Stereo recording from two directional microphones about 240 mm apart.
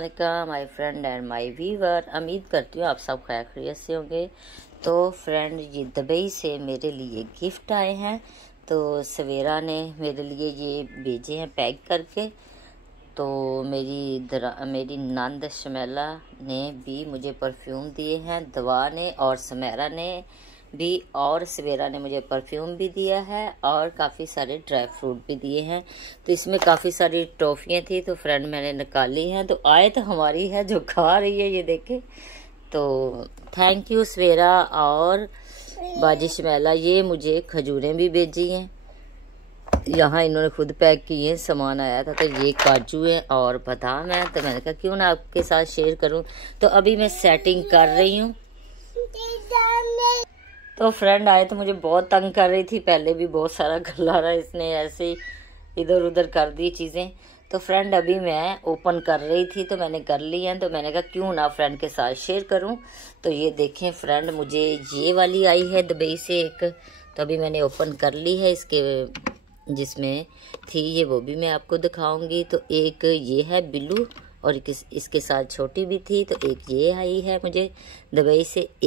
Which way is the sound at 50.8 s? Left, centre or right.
Centre.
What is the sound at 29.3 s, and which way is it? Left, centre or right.
Speech, right.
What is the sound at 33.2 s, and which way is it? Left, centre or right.
Speech, centre.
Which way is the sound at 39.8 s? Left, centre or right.
Centre.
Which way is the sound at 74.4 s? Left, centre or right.
Right.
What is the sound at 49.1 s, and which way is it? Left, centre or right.
Child singing, right.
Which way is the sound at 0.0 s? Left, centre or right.
Centre.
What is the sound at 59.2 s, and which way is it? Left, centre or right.
Speech, centre.